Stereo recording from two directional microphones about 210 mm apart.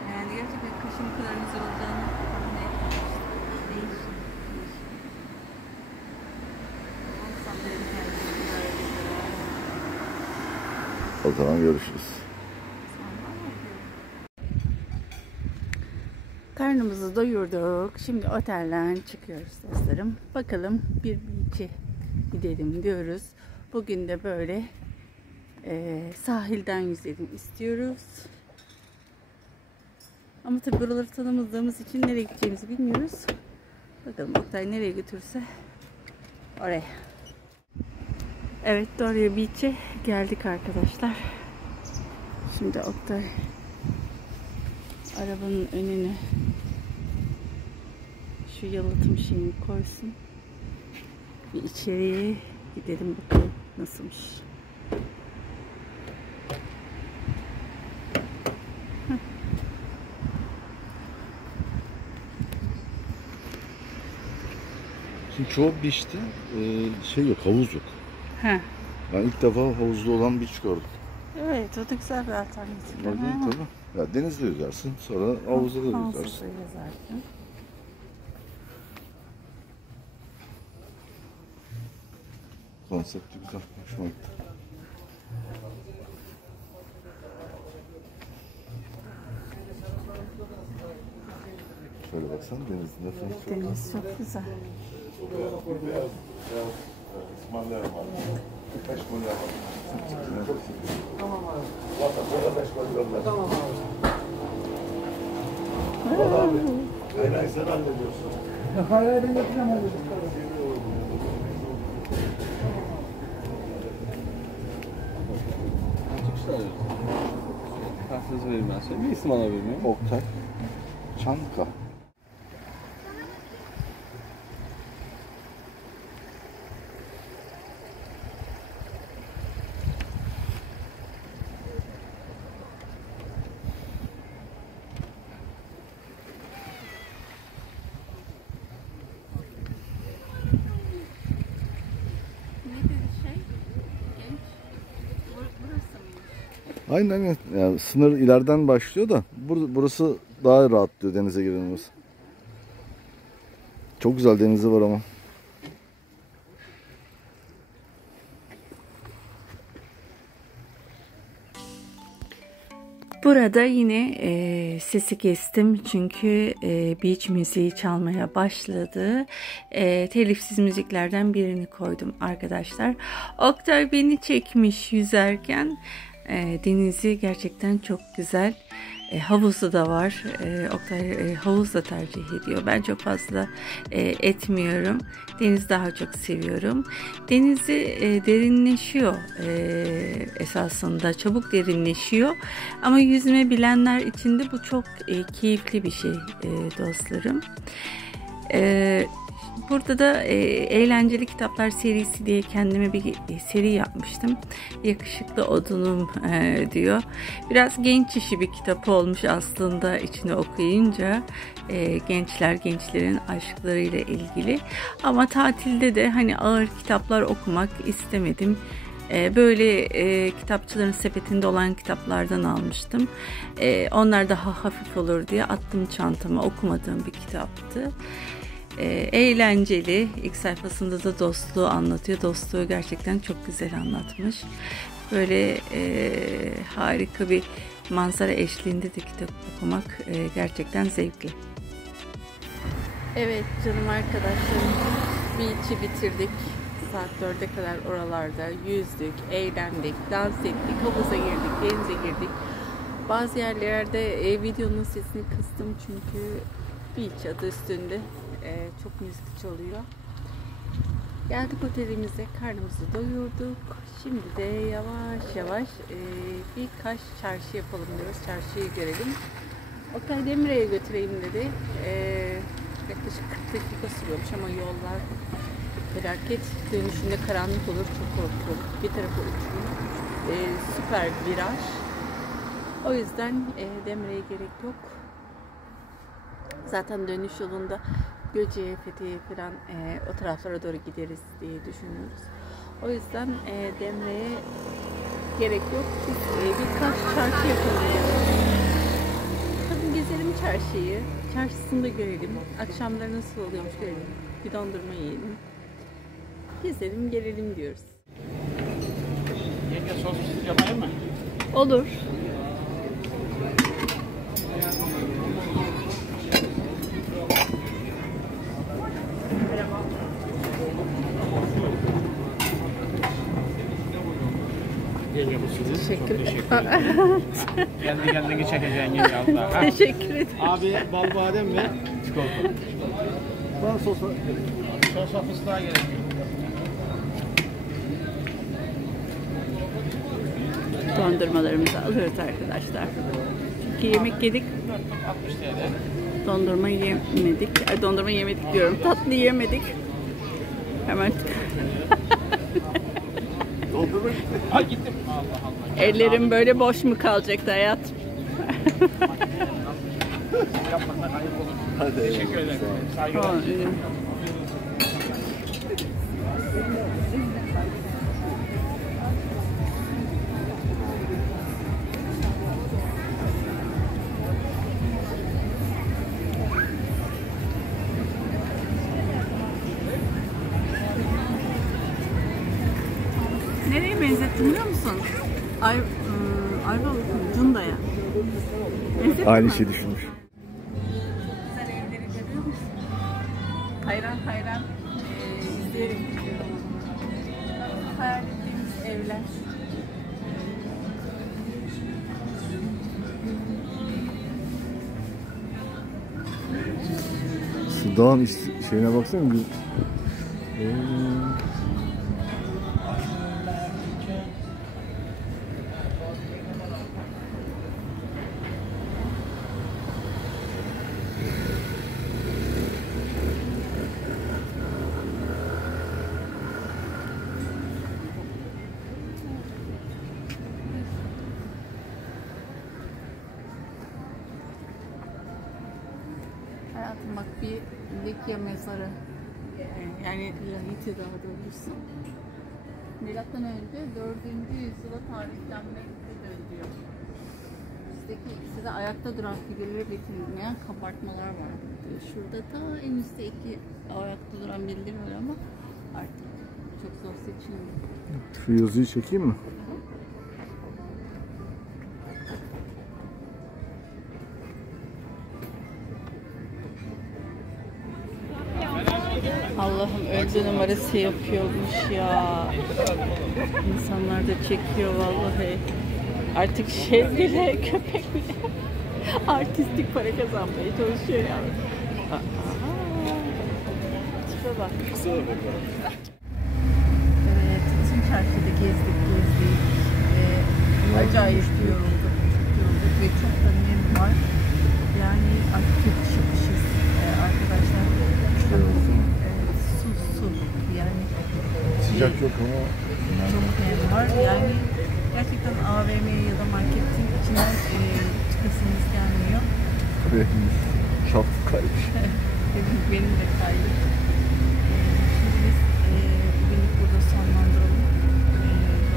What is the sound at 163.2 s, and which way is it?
Speech, 5° left (ahead or behind).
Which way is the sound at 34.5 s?
5° left (ahead or behind).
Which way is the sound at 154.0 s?
Centre (ahead or behind).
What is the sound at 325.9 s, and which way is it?
A woman's voice, 20° left (ahead or behind).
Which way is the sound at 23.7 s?
Centre (ahead or behind).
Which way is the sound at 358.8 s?
5° left (ahead or behind).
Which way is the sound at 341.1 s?
5° left (ahead or behind).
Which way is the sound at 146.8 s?
Centre (ahead or behind).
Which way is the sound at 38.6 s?
10° left (ahead or behind).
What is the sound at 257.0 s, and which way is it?
Speech, centre (ahead or behind).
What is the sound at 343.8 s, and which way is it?
Speech, 10° left (ahead or behind).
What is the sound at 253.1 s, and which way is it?
Speech, centre (ahead or behind).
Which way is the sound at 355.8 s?
Centre (ahead or behind).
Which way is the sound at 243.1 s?
Centre (ahead or behind).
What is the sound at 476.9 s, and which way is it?
Speech, 5° right (ahead or behind).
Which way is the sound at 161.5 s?
Centre (ahead or behind).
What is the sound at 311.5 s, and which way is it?
Speech, 5° left (ahead or behind).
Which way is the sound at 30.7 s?
10° left (ahead or behind).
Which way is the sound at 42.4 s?
10° left (ahead or behind).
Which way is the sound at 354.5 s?
Centre (ahead or behind).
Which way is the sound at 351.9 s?
Centre (ahead or behind).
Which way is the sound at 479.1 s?
5° right (ahead or behind).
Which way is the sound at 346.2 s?
10° left (ahead or behind).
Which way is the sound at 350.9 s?
5° left (ahead or behind).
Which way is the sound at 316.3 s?
45° right (ahead or behind).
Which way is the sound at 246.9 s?
Centre (ahead or behind).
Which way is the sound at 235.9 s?
Centre (ahead or behind).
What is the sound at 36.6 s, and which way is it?
A woman's voice, 5° left (ahead or behind).